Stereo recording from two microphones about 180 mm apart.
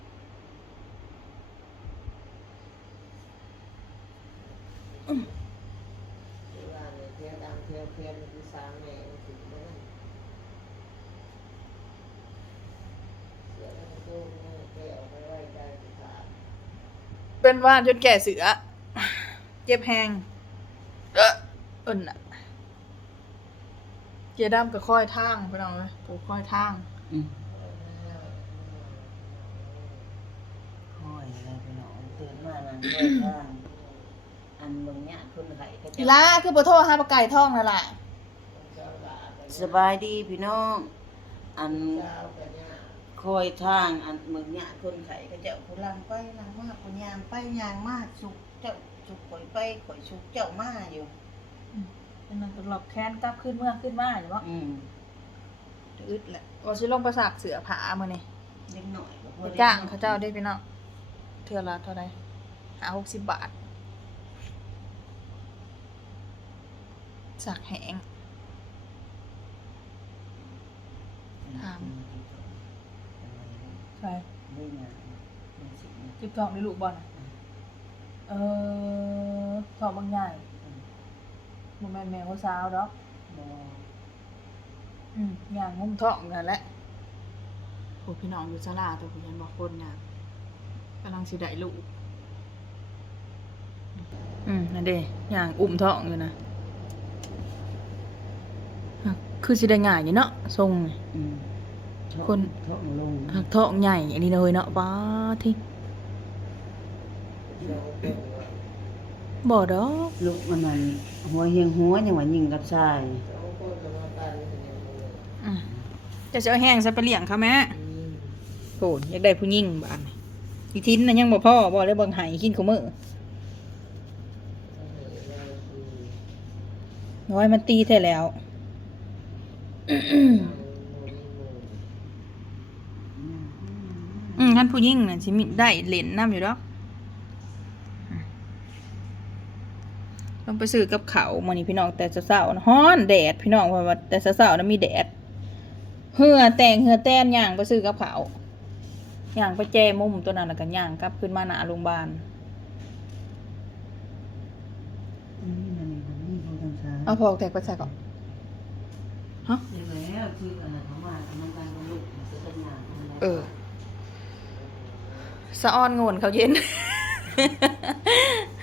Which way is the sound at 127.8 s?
15° left (ahead or behind).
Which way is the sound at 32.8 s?
25° left (ahead or behind).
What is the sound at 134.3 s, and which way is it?
A woman's voice, 20° right (ahead or behind).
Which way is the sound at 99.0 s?
25° right (ahead or behind).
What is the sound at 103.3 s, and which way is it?
Speech, 25° right (ahead or behind).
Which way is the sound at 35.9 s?
20° left (ahead or behind).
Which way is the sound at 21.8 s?
5° left (ahead or behind).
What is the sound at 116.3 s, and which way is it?
A woman's voice, 20° right (ahead or behind).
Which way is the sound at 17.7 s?
Centre (ahead or behind).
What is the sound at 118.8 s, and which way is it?
A woman's voice, 10° right (ahead or behind).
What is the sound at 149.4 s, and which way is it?
Speech, 10° left (ahead or behind).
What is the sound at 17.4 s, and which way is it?
Speech, 15° left (ahead or behind).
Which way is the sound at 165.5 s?
5° right (ahead or behind).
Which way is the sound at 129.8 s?
30° right (ahead or behind).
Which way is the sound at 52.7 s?
20° left (ahead or behind).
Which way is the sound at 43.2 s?
30° right (ahead or behind).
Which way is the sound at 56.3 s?
30° left (ahead or behind).